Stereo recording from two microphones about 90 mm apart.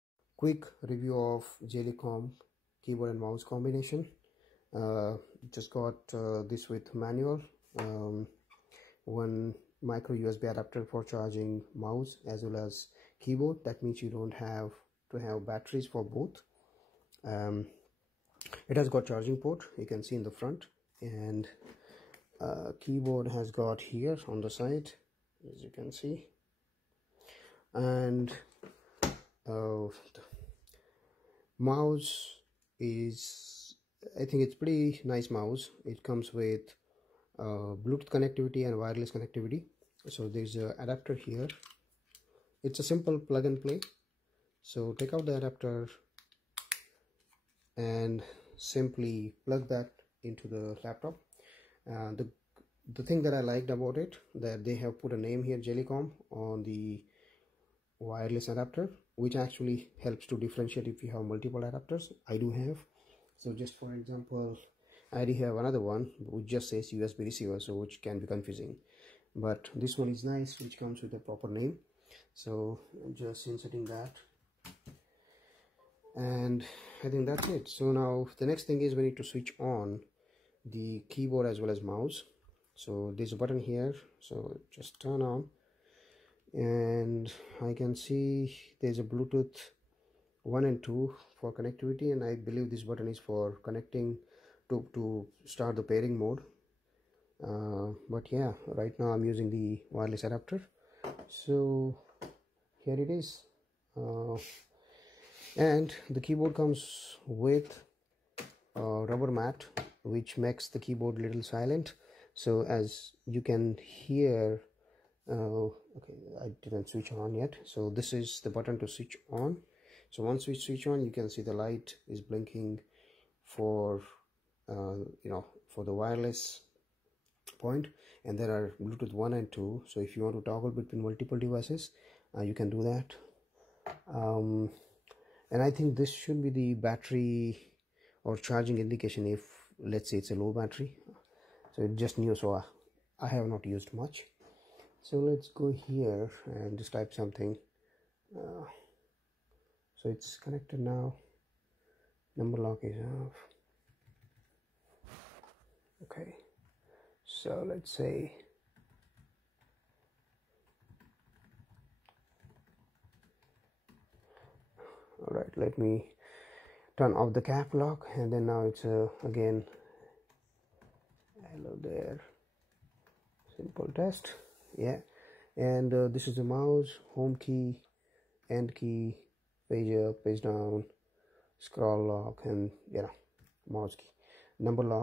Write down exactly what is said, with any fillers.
quick review of JLICOM keyboard and mouse combination. Uh, just got uh, this with manual, um, one micro U S B adapter for charging mouse as well as keyboard. That means you don't have to have batteries for both. Um, it has got charging port, you can see in the front, and uh, keyboard has got here on the side, as you can see, and uh, the mouse is, I think it's pretty nice mouse. It comes with uh, Bluetooth connectivity and wireless connectivity. So there's an adapter here. It's a simple plug and play. So take out the adapter and simply plug that into the laptop. Uh, the the thing that I liked about it, that they have put a name here, JLICOM, on the wireless adapter, which actually helps to differentiate if you have multiple adapters. I do have. So just for example, I do have another one which just says U S B receiver, so which can be confusing. But this one is nice, which comes with a proper name. So I'm just inserting that, and I think that's it. So now the next thing is we need to switch on the keyboard as well as mouse. So there's a button here, so just turn on, and I can see there's a Bluetooth one and two for connectivity, and I believe this button is for connecting to, to start the pairing mode. Uh, but yeah, right now I'm using the wireless adapter. So here it is, uh, and the keyboard comes with a rubber mat, which makes the keyboard a little silent. So as you can hear, uh, okay, I didn't switch on yet. So this is the button to switch on. So once we switch on, you can see the light is blinking for uh, you know for the wireless point, and there are Bluetooth one and two. So if you want to toggle between multiple devices, uh, you can do that. Um, and I think this should be the battery or charging indication if, let's say, it's a low battery. So it's just new, so I have not used much. So let's go here and just type something. Uh, so it's connected now. Number lock is off. Okay. So let's say all right, let me turn off the cap lock, and then now it's uh, again hello there, simple test. Yeah, and uh, this is the mouse, home key, end key, page up, page down, scroll lock, and you know mouse key, number lock.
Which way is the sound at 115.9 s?
70° right (ahead or behind).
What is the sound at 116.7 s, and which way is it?
Speech, 35° right (ahead or behind).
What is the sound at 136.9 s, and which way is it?
Speech, centre (ahead or behind).